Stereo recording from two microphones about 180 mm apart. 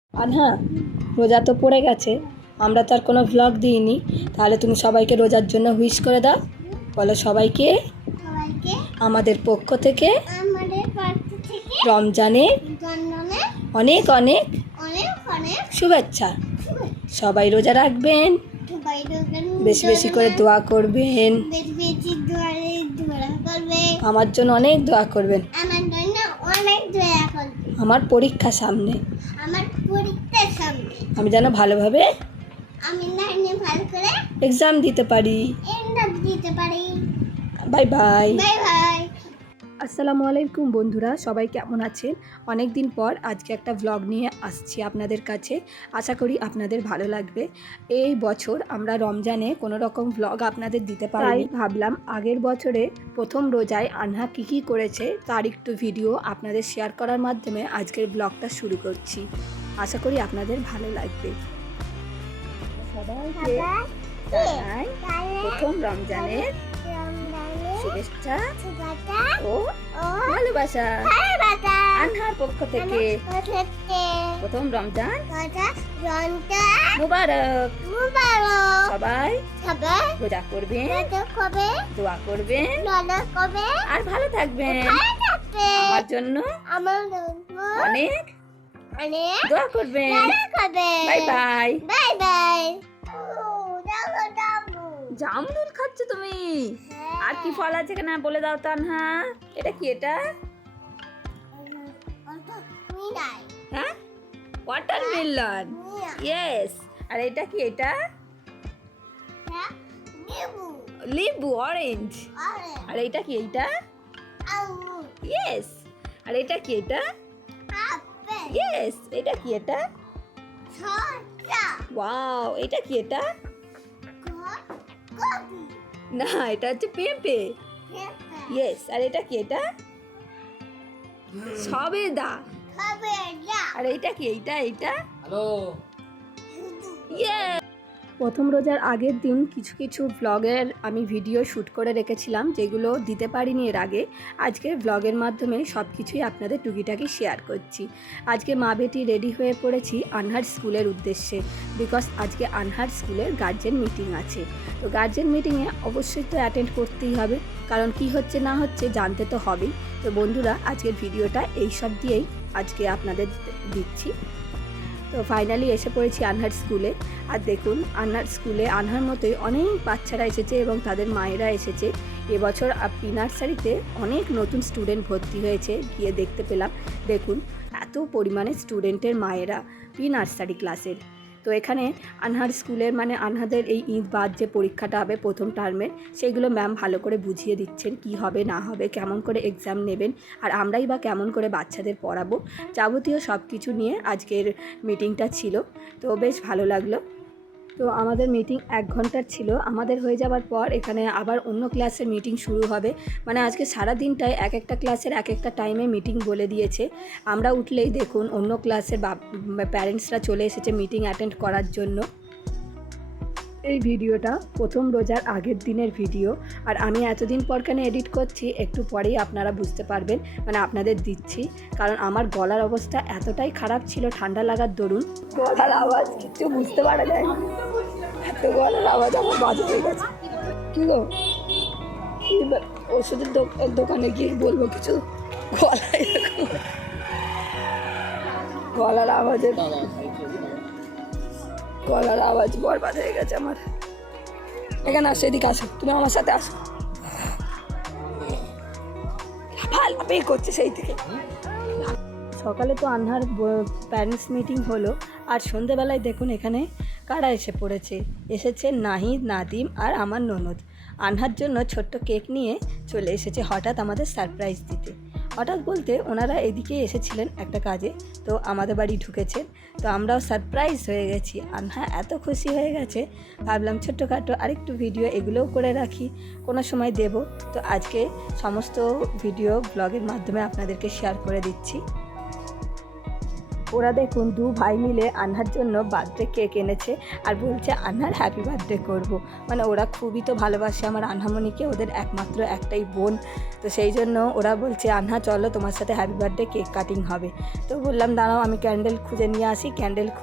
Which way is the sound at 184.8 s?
10° right (ahead or behind).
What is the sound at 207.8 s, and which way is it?
Speech, centre (ahead or behind).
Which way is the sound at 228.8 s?
25° left (ahead or behind).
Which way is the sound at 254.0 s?
5° right (ahead or behind).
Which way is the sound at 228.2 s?
40° left (ahead or behind).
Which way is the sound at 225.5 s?
35° left (ahead or behind).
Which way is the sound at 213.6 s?
5° right (ahead or behind).